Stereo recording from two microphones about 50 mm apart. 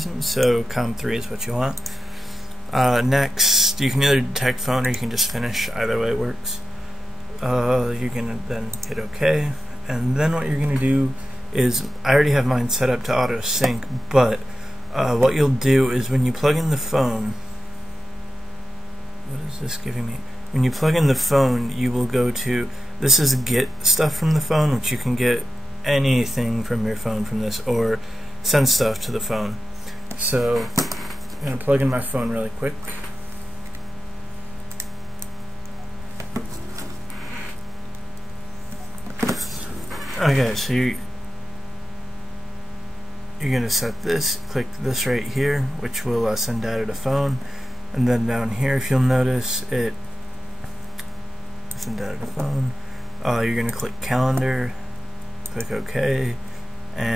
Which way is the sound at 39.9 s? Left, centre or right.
Centre.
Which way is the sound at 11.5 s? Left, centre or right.
Centre.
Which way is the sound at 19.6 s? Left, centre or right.
Centre.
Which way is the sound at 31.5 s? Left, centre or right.
Right.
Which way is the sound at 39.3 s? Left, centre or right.
Centre.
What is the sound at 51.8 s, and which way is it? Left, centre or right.
Speech, centre.